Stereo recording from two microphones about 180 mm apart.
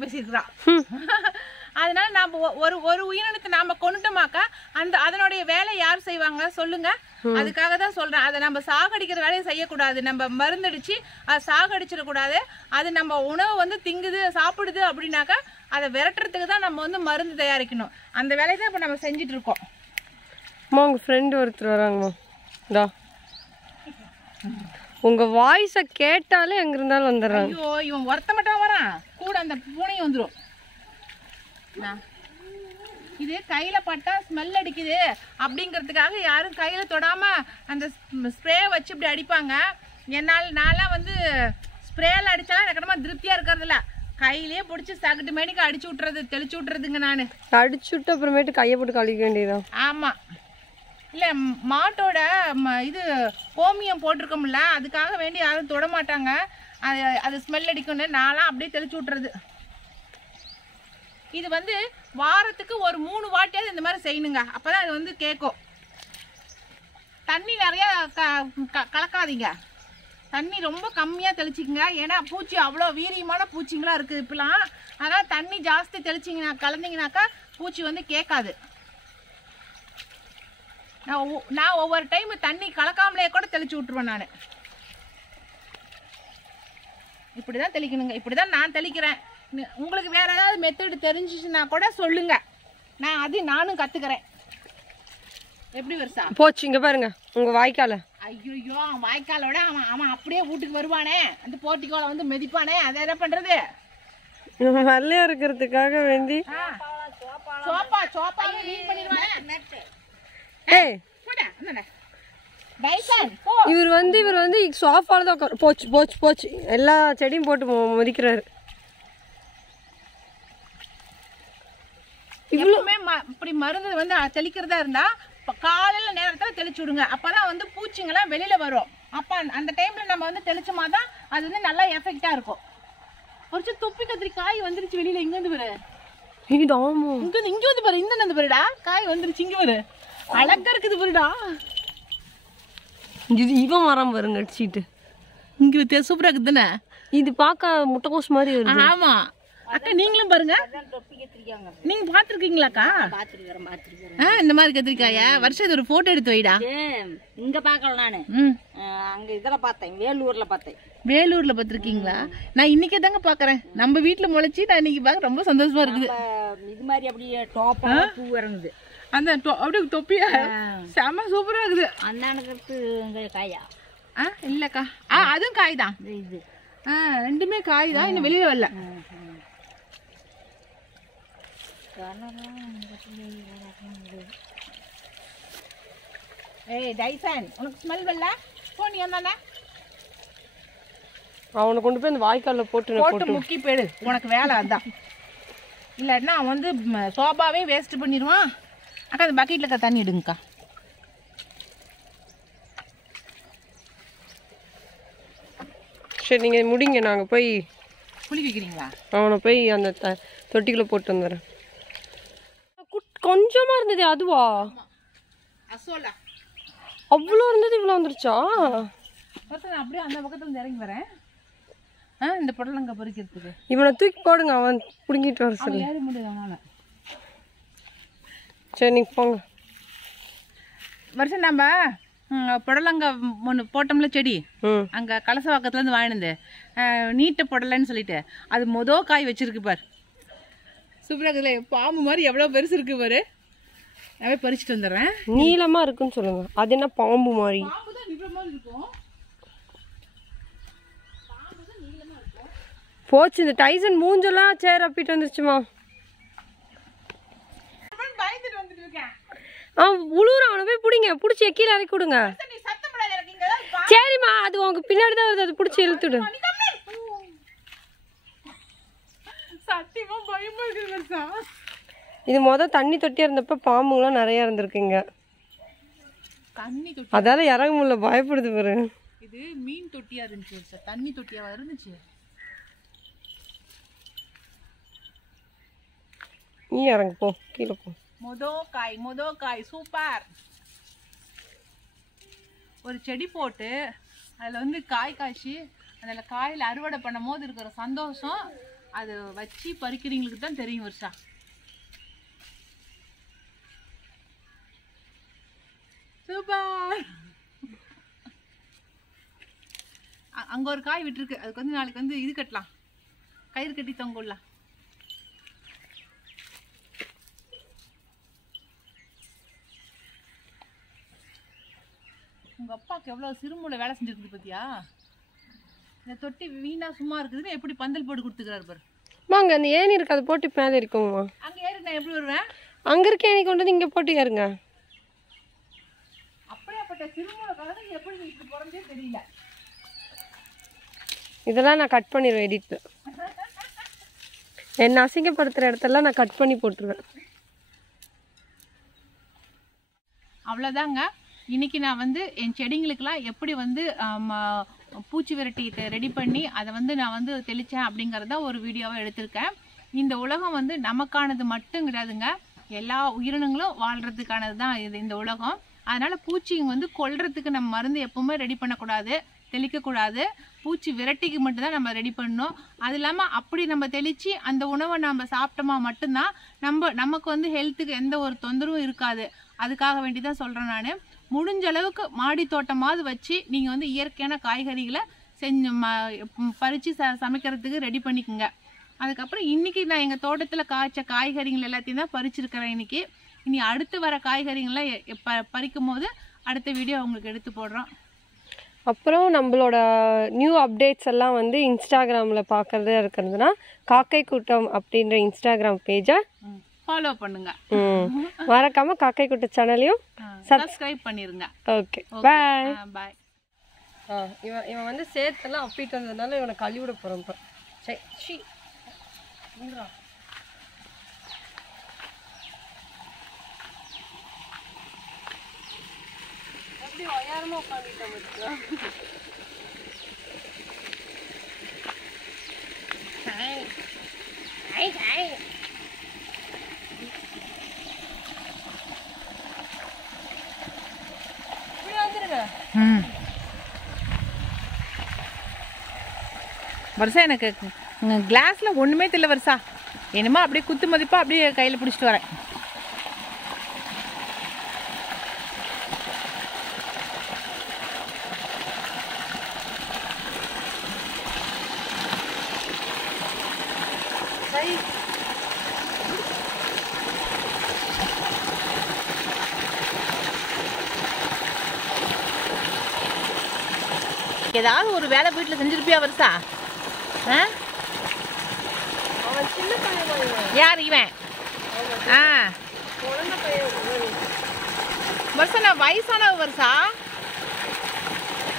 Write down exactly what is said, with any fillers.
பேசியிருக்கிறான். அதனால நாம ஒரு ஒரு உயிரினத்தை நாம கொண்டுட்டோமாக்கா அந்த அதனுடைய வேலை யார் செய்வாங்க சொல்லுங்க? அதுக்காக தான் சொல்றேன், அதை நம்ம சாகடிக்கிற வேலையை செய்யக்கூடாது. நம்ம மருந்தடிச்சு அதை சாகடிச்சிடக்கூடாது. அது நம்ம உணவு வந்து திங்குது சாப்பிடுது அப்படின்னாக்கா அதை விரட்டுறதுக்கு தான் நம்ம வந்து மருந்து தயாரிக்கணும். அந்த வேலையை தான் இப்போ நம்ம செஞ்சுட்டு இருக்கோம். அம்மா உங்க ஃப்ரெண்டு ஒருத்தர் வராங்கம்மா. இதா உங்க வாய்ஸை கேட்டாலே எங்க இருந்தாலும் வந்துடுறாங்க. ஐயோ இவன் ஒருத்த மட்டும் வரான், கூட அந்த பூனையும் வந்துடும். இது கையில பட்டா ஸ்மெல் அடிக்குது அப்படிங்கிறதுக்காக யாரும் கையில தொடாம அந்த ஸ்ப்ரே வச்சு இப்படி அடிப்பாங்க. என்னால் நான்லாம் வந்து ஸ்ப்ரேல அடிச்சாலும் எனக்கு ரொம்ப திருப்தியா இருக்கிறது இல்லை. கையிலேயே பிடிச்சி சகட்டு மேனிக்கு அடிச்சு விட்டுறது தெளிச்சு விட்டுறதுங்க. நான் அடிச்சு விட்டு அப்புறமேட்டு கையை போட்டு கழிக்க வேண்டியதான். ஆமா இல்லை மாட்டோட இது கோமியம் போட்டிருக்கோம்ல, அதுக்காக வேண்டி யாரும் தொட மாட்டாங்க. அது அது ஸ்மெல் அடிக்கும்னு நான்லாம் அப்படியே தெளிச்சு விட்டுறது. இது வந்து வாரத்துக்கு ஒரு மூணு வாட்டியாவது இந்த மாதிரி செய்யணுங்க, அப்பதான் அது வந்து கேட்கும். தண்ணி நிறைய கலக்காதீங்க, தண்ணி ரொம்ப கம்மியாக தெளிச்சிக்கங்க. ஏன்னா பூச்சி அவ்வளோ வீரியமான பூச்சிங்களா இருக்குது இப்பெல்லாம். அதனால் தண்ணி ஜாஸ்தி தெளிச்சிங்கன்னா கலந்தீங்கனாக்கா பூச்சி வந்து கேட்காது. நான் நான் ஒவ்வொரு டைம் தண்ணி கலக்காமலே கூட தெளிச்சு விட்டுருவேன். நான் இப்படி தான் தெளிக்கணுங்க, இப்படி தான் நான் தெளிக்கிறேன். உங்களுக்கு வேற ஏதாவது மெத்தடு தெரிஞ்சிச்சுன்னா கூட சொல்லுங்க, நான் அது நானும் கத்துக்கிறேன். எப்படி வருஷா போச்சு இங்க பாருங்க உங்க வாய்க்கால. ஐயோ அவன் வாய்க்காலோட அவன் அவன் அப்படியே வீட்டுக்கு வருவானே, அந்த போர்ட்டிக்கோல வந்து மிதிப்பானே, அதை என்ன பண்றது? வெள்ளையா இருக்கிறதுக்காக வேண்டி சோப்பா சோப்பா வீண் பண்ணிடுவானே. ஏய் போடா என்னடா டைசன் போ. இவர் வந்து இவர் வந்து சோஃபால தான் போச்சு போச்சு போச்சு எல்லா செடியும் போட்டு மிதிக்கிறாரு. இவ்வளவுமே இப்படி மருந்து வந்து தெளிக்கிறதா இருந்தா காலையில நேரத்துல தெளிச்சு விடுங்க. அப்பதான் வந்து பூச்சிங்கெல்லாம் வெளியில வரும். அப்ப அந்த டைம்ல நம்ம வந்து தெளிச்சோமாதான் அது வந்து நல்லா எஃபெக்டா இருக்கும். ஒரு துப்பி கத்திரி காய் வந்துருச்சு வெளியில. இங்க வந்து பாரு, இங்க இங்க வந்து பாரு, இந்த வந்து பாருடா காய் வந்துருச்சு. இங்க பாரு அழகா இருக்குது பாருடா. இவன் மரம் பாருங்க அடிச்சுட்டு இங்க சூப்பரா இருக்குதுன்னு. இது பாக்க முட்டைக்கோஸ் மாதிரி வருது. ஆமா அக்கா நீங்களும் பாருங்க, நீங்க பாத்துருக்கீங்களாக்கா? இந்த மாதிரி கத்திரிக்காயா வருஷத்துக்கு ஒரு போட்டோ எடுத்து வைடா. இங்க பாக்கல நானு, அங்க இதுல பார்த்தேன், வேலூர்ல பார்த்தேன். வேலூர்ல பாத்துருக்கீங்களா? நான் இன்னைக்கே தாங்க பாக்குறேன். நம்ம வீட்டுல முளைச்சி நான் இன்னைக்கு பாக்க ரொம்ப சந்தோஷமா இருக்குது. இது மாதிரி அப்படியே டோப்பா பூ இறங்குது, அந்த அப்படியே தொப்பியா செம சூப்பரா இருக்குது. அந்த காயா இல்லக்கா? அதுவும் காய் தான், இது ரெண்டுமே காய் தான், இன்னும் வெளியில வரல. ஏய் டைசன் உனக்கு ஸ்மெல் வரல? போன் ஏந்தானே அவனை கொண்டு போய் அந்த வாய்க்கால்ல போட்டு போட்டு முக்கி போயிடு, உனக்கு வேலை அதான். இல்லைன்னா அவன் வந்து சோபாவே வேஸ்ட் பண்ணிடுவான். அக்கா அந்த பக்கெட்ல இருக்க தண்ணி எடுங்கக்கா. சரி நீங்க முடிங்க, நாங்க போய் குளி வைக்கிறீங்களா? அவனை போய் அந்த தொட்டிக்குள்ள போட்டு வந்துடுறேன். கொஞ்சமா இருந்தது அதுவா? அவ்வளோ இருந்தது, இவ்வளோ வந்துருச்சா? அப்படியே அந்த பக்கத்துல இறங்கி வரேன். இந்த புடலங்க பொறிக்கிறதுக்கு இவனை தூக்கி போடுங்க, அவன் பிடிங்கிட்டு வர சொல்லி. சரி நீங்க போங்க. வருஷம் நம்ம புடலங்க ஒன்று போட்டோம்ல செடி, அங்க கலச பக்கத்துல இருந்து வாங்கினது நீட்ட புடலன்னு சொல்லிட்டு, அது மொத காய் வச்சிருக்கு பார். சூப்பரா இருக்குல்ல, பாம்பு மாதிரி எவ்வளவு பெருசு இருக்கு பாரு. நான் போய் பறிச்சுட்டு வந்துடுறேன். நீளமா இருக்குன்னு சொல்லுங்க, அது என்ன பாம்பு மாதிரி? போச்சு இந்த டைசன் மூஞ்செல்லாம் சேர் அப்பிட்டு வந்துருச்சுமா. உழுவுறான், அவனை போய் பிடிங்க, பிடிச்சி கீழே இறக்கி விடுங்க. சரிம்மா, அது உங்க பின்னாடி தான் வருது, அது பிடிச்சி இழுத்துடு. இது மொதல் தண்ணி தொட்டியா இருந்தப்ப பாம்புங்களாம் நிறைய இருந்திருக்குங்க. அதால இறங்க முடியல, பயப்படுது பாரு. இது மீன் தொட்டியா இருந்துச்சு, தண்ணி தொட்டியா இருந்துச்சு. நீ இறங்க போ, கீழே போ. மொதோ காய் மொதோ காய் சூப்பர். ஒரு செடி போட்டு அதில் வந்து காய் காய்ச்சி அதில் காயில் அறுவடை பண்ணும் போது இருக்கிற சந்தோஷம் அது வச்சு பறிக்கிறவங்களுக்கு தான் தெரியும். வருஷா சூப்பர். அங்கே ஒரு காய் விட்டுருக்கு, அதுக்கு வந்து நாளைக்கு வந்து இது கட்டலாம், கயிறு கட்டி தொங்கலாம். உங்க அப்பாவுக்கு எவ்வளவு சிறுமூளை வேலை செஞ்சிருக்குது பத்தியா? இந்த தொட்டி வீணா சும்மா இருக்குதுன்னு எப்படி பந்தல் போட்டு கொடுத்துக்கிறாரு பாரு. வாங்க, அந்த ஏணி இருக்கு, அதை போட்டு மேலே இருக்குமா? அங்கே ஏறி நான் எப்படி வருவேன்? அங்கே இருக்க ஏணி கொண்டு வந்து இங்கே போட்டு ஏறுங்க. அப்படியாப்பட்ட சிறுமூளை கலந்து எப்படி நீ இப்படி போறதே தெரியல. இதெல்லாம் நான் கட் பண்ணிடுவேன் எடிட்ல. என்ன அசிங்கப்படுத்துகிற இடத்தெல்லாம் நான் கட் பண்ணி போட்டுருவேன். அவ்வளோதாங்க. இன்றைக்கி நான் வந்து என் செடிங்களுக்கெல்லாம் எப்படி வந்து பூச்சி விரட்டி ரெடி பண்ணி அதை வந்து நான் வந்து தெளித்தேன் அப்படிங்கிறத ஒரு வீடியோவாக எடுத்திருக்கேன். இந்த உலகம் வந்து நமக்கானது மட்டும் கிடையாதுங்க, எல்லா உயிரினங்களும் வாழ்கிறதுக்கானது தான் இது இந்த உலகம். அதனால் பூச்சிங்க வந்து கொல்றதுக்கு நம்ம மருந்து எப்போவுமே ரெடி பண்ணக்கூடாது, தெளிக்கக்கூடாது. பூச்சி விரட்டிக்கு மட்டும்தான் நம்ம ரெடி பண்ணணும். அது இல்லாமல் அப்படி நம்ம தெளித்து அந்த உணவை நம்ம சாப்பிட்டோமா மட்டும்தான் நம்ம நமக்கு வந்து ஹெல்த்துக்கு எந்த ஒரு தொந்தரவும் இருக்காது. அதுக்காக வேண்டி தான் சொல்கிறேன் நான். முடிஞ்ச அளவுக்கு மாடி தோட்டமாவது வச்சு நீங்கள் வந்து இயற்கையான காய்கறிகளை செஞ்சு ம பறித்து ச சமைக்கிறதுக்கு ரெடி பண்ணிக்கோங்க. அதுக்கப்புறம் இன்றைக்கி நான் எங்கள் தோட்டத்தில் காய்ச்ச காய்கறிகள் எல்லாத்தையும் தான் பறிச்சிருக்கிறேன் இன்றைக்கி. இனி அடுத்து வர காய்கறிகளை ப பறிக்கும் போது அடுத்த வீடியோ உங்களுக்கு எடுத்து போடுறோம். அப்புறம் நம்மளோட நியூ அப்டேட்ஸ் எல்லாம் வந்து இன்ஸ்டாகிராமில் பார்க்குறதா இருக்கிறதுனா காக்கை கூட்டம் அப்படின்ற இன்ஸ்டாகிராம் பேஜை ஃபாலோ பண்ணுங்க. மறக்காம காக்கை கூட்ட சேனலையும் சப்ஸ்கிரைப் பண்ணிருங்க. Okay, by by. இவன் இவன் வந்து சேர்த்தெல்லாம் அப்பிட்டு வந்ததுனால இவனை கழுவி விட போகிறோம். சரி, எப்படி ஒயாரமாக உட்காந்துட்டேன். வருஷா எனக்கு கிளாஸ்ல ஒண்ணுமே தெரியல வருஷா, என்னமோ அப்படியே குத்து மதிப்பா அப்படியே கையில பிடிச்சிட்டு வரேன். ஏதாவது ஒரு வேலை வீட்டில் செஞ்சிருப்பியா வருஷா? யார் இவன்? ஆ வருஷா, நான் வயசானவ வருஷா.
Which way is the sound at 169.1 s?
5° left (ahead or behind).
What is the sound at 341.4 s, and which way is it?
Speech, 10° right (ahead or behind).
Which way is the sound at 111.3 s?
65° right (ahead or behind).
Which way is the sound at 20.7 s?
10° left (ahead or behind).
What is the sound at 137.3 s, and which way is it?
A woman's voice, 30° left (ahead or behind).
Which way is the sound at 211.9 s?
50° left (ahead or behind).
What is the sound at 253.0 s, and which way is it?
Speech, 10° left (ahead or behind).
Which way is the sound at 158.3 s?
50° right (ahead or behind).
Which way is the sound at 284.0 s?
40° right (ahead or behind).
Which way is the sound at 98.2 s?
50° right (ahead or behind).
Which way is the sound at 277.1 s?
Centre (ahead or behind).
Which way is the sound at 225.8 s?
35° right (ahead or behind).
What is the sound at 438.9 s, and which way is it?
Stream, 25° left (ahead or behind).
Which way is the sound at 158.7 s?
30° right (ahead or behind).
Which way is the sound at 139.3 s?
35° left (ahead or behind).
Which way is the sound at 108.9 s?
55° right (ahead or behind).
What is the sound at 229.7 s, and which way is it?
Splash, 35° right (ahead or behind).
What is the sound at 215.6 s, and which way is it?
A woman's voice, 65° left (ahead or behind).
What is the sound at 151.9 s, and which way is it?
Speech, 65° right (ahead or behind).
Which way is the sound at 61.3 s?
Centre (ahead or behind).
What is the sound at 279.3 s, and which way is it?
Speech, 45° left (ahead or behind).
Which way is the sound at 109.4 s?
45° right (ahead or behind).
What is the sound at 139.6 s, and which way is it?
Speech, 35° left (ahead or behind).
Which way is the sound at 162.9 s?
55° right (ahead or behind).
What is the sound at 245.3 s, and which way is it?
Speech, 10° left (ahead or behind).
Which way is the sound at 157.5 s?
35° right (ahead or behind).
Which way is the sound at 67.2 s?
Centre (ahead or behind).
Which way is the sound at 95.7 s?
40° right (ahead or behind).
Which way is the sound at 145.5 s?
60° right (ahead or behind).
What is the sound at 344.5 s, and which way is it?
Speech, 10° right (ahead or behind).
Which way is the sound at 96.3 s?
5° left (ahead or behind).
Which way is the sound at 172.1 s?
65° right (ahead or behind).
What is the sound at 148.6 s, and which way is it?
Speech, 60° right (ahead or behind).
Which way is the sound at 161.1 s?
50° right (ahead or behind).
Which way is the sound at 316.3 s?
Centre (ahead or behind).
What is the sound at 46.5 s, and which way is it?
Speech, 5° left (ahead or behind).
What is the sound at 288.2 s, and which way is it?
Speech, 10° left (ahead or behind).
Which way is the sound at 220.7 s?
5° left (ahead or behind).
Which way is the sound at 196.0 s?
15° left (ahead or behind).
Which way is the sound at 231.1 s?
10° left (ahead or behind).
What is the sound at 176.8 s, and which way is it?
A woman's voice, 25° right (ahead or behind).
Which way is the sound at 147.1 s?
Centre (ahead or behind).